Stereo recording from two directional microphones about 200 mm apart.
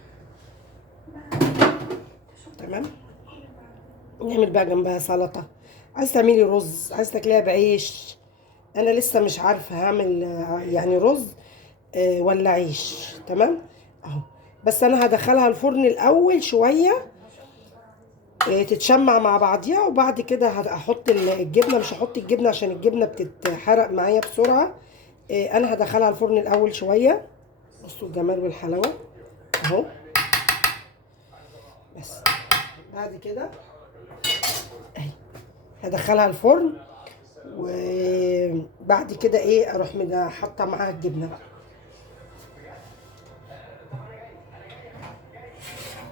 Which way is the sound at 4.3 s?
40° left (ahead or behind).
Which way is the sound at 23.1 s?
40° left (ahead or behind).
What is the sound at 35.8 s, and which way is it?
Speech, 40° left (ahead or behind).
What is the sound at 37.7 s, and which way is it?
Speech, 40° left (ahead or behind).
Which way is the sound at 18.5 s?
40° left (ahead or behind).